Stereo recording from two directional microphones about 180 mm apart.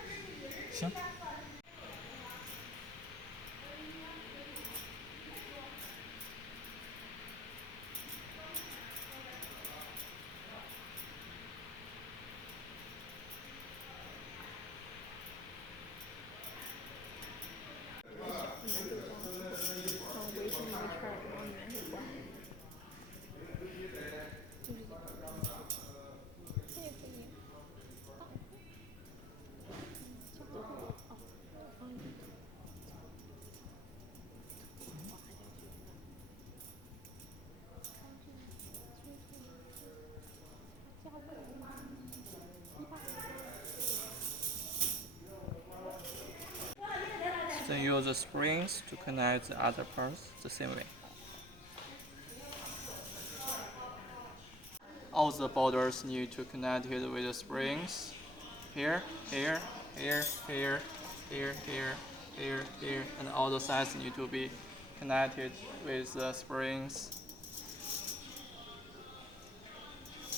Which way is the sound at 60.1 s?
15° left (ahead or behind).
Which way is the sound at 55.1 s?
Centre (ahead or behind).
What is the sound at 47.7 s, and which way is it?
Speech, 65° right (ahead or behind).